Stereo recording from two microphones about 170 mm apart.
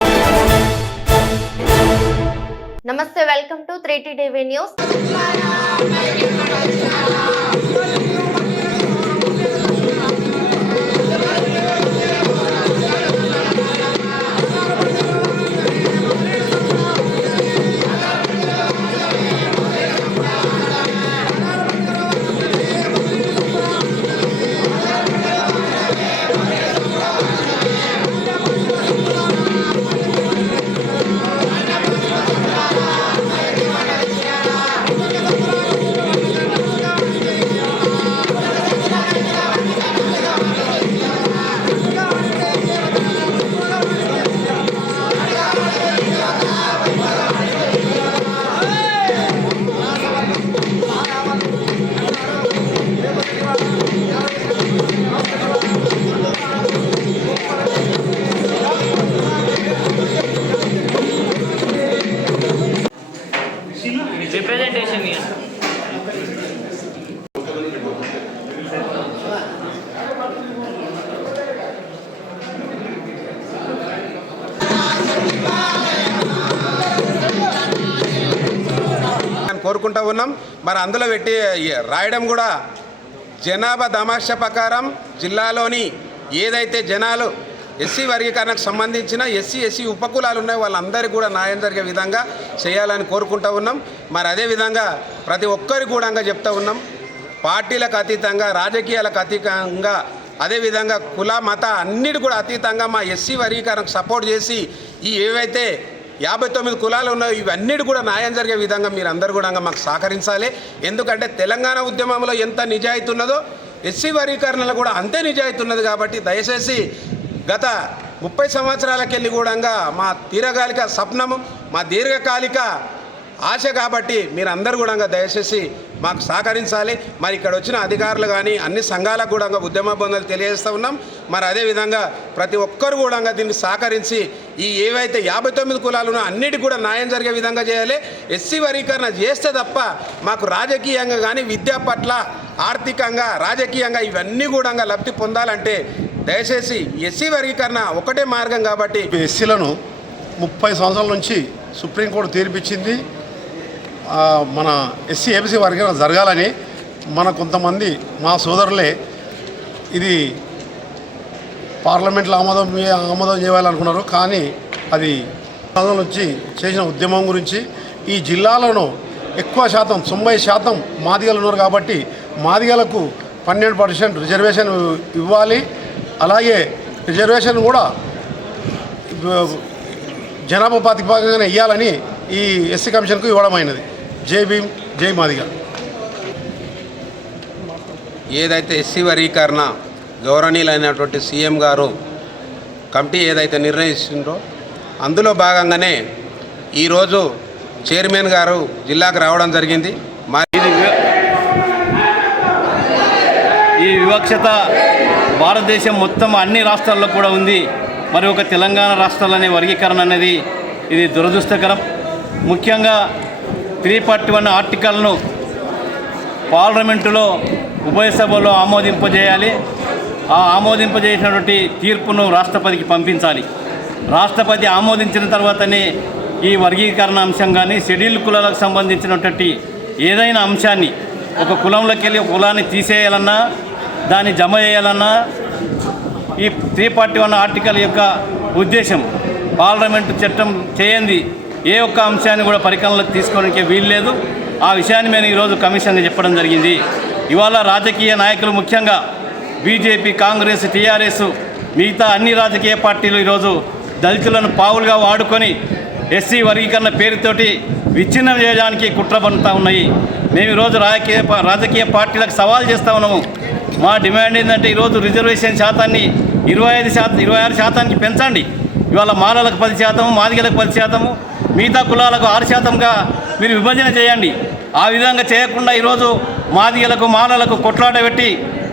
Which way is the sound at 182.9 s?
5° left (ahead or behind).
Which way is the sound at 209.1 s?
5° left (ahead or behind).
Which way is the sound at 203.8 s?
5° left (ahead or behind).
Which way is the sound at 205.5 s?
5° left (ahead or behind).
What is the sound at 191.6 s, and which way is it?
A man's voice, 5° left (ahead or behind).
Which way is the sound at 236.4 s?
5° left (ahead or behind).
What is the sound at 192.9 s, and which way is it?
A man's voice, 5° left (ahead or behind).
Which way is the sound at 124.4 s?
5° left (ahead or behind).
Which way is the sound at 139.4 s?
5° left (ahead or behind).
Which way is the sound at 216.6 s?
5° left (ahead or behind).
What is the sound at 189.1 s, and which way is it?
A man's voice, centre (ahead or behind).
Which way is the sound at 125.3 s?
30° left (ahead or behind).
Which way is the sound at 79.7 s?
5° left (ahead or behind).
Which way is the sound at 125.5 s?
10° left (ahead or behind).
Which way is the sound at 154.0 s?
Centre (ahead or behind).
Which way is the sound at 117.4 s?
10° left (ahead or behind).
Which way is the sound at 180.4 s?
5° left (ahead or behind).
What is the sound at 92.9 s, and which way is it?
A man's voice, 5° left (ahead or behind).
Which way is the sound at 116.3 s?
10° left (ahead or behind).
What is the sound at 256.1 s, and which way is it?
A man's voice, 5° left (ahead or behind).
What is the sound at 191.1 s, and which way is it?
Speech, 30° left (ahead or behind).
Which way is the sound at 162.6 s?
5° left (ahead or behind).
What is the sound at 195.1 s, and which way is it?
A man's voice, 5° left (ahead or behind).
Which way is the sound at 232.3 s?
10° left (ahead or behind).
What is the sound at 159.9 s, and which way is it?
A man's voice, centre (ahead or behind).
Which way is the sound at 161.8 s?
Centre (ahead or behind).